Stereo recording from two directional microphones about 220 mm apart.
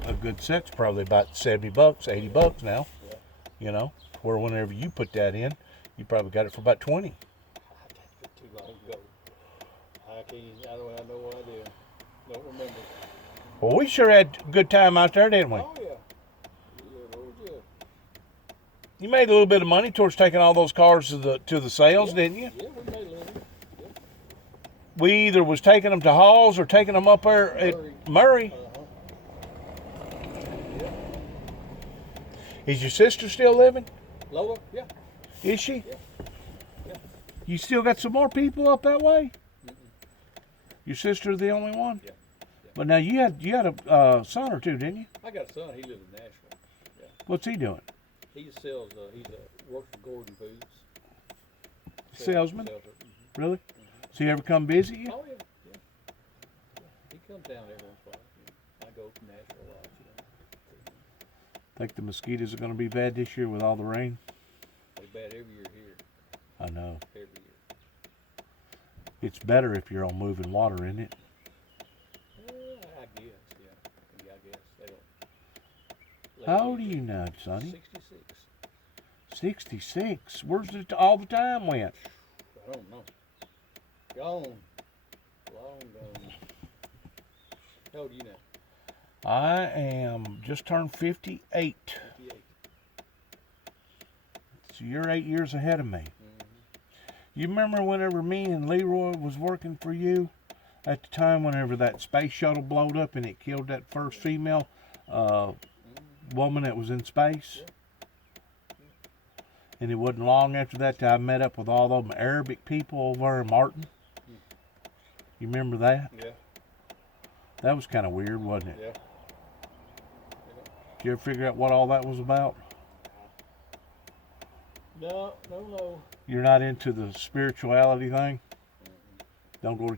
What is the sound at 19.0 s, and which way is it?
Speech, 30° left (ahead or behind).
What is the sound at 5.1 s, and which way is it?
Speech, 25° left (ahead or behind).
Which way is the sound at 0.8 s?
25° left (ahead or behind).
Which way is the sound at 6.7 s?
30° left (ahead or behind).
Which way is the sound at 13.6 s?
30° left (ahead or behind).